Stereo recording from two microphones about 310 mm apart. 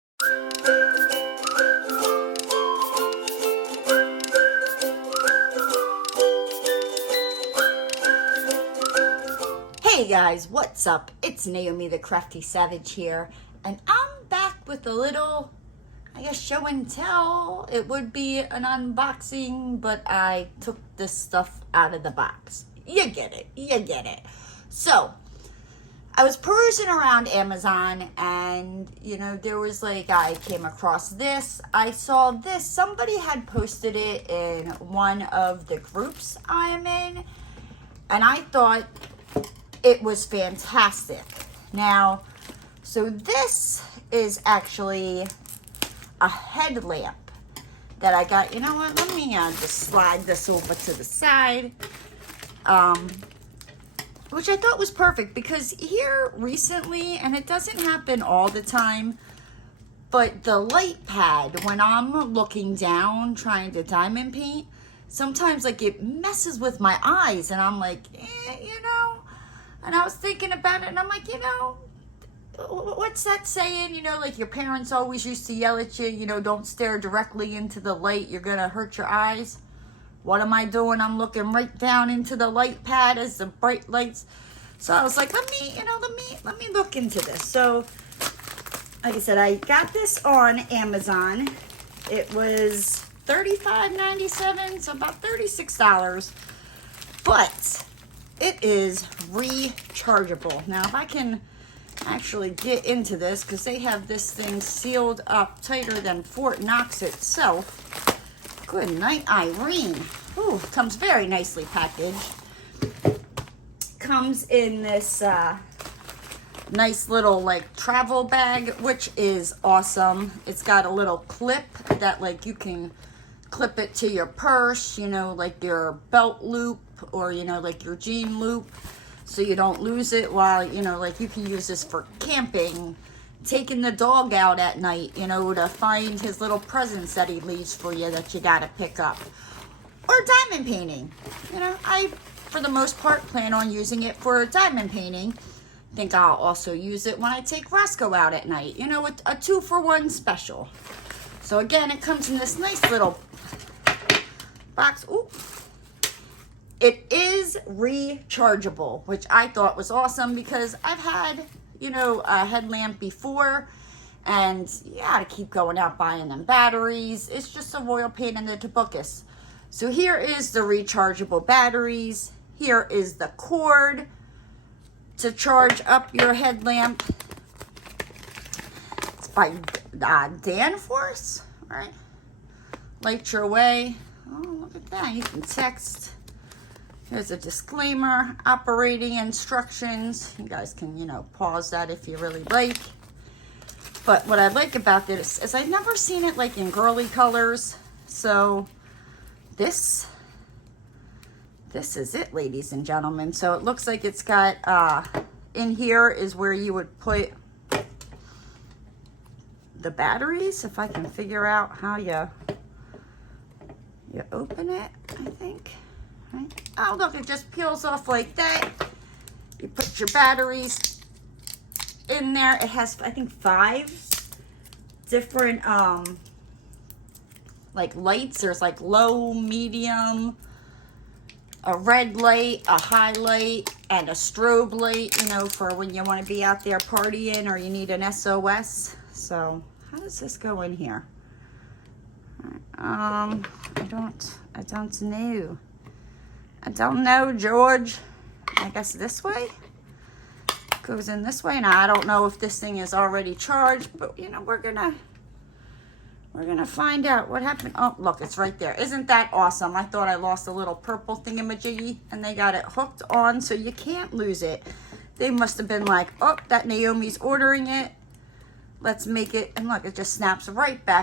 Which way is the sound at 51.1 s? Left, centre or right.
Right.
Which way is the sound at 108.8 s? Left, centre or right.
Centre.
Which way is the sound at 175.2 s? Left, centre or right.
Centre.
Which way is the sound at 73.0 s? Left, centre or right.
Centre.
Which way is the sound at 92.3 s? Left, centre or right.
Right.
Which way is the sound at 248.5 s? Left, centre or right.
Centre.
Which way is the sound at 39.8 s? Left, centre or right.
Centre.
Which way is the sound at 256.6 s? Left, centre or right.
Centre.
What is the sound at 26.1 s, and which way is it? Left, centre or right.
A woman's voice, centre.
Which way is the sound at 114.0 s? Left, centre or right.
Right.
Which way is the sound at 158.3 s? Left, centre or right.
Centre.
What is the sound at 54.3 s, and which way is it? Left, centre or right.
Speech, centre.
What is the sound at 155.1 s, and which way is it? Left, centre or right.
Speech, right.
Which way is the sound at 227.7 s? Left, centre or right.
Centre.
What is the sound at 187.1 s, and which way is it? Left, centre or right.
A woman's voice, centre.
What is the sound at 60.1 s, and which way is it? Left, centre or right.
Speech, centre.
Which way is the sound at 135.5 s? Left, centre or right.
Centre.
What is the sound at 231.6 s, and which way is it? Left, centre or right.
Speech, centre.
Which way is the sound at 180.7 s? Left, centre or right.
Centre.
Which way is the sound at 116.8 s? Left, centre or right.
Centre.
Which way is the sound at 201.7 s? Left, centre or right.
Centre.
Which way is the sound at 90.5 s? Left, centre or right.
Right.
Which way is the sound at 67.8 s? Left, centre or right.
Centre.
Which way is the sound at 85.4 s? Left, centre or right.
Centre.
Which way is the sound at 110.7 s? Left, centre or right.
Centre.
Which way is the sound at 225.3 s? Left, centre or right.
Right.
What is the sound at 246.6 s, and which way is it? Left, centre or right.
Speech, centre.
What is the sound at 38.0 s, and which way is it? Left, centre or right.
A woman's voice, centre.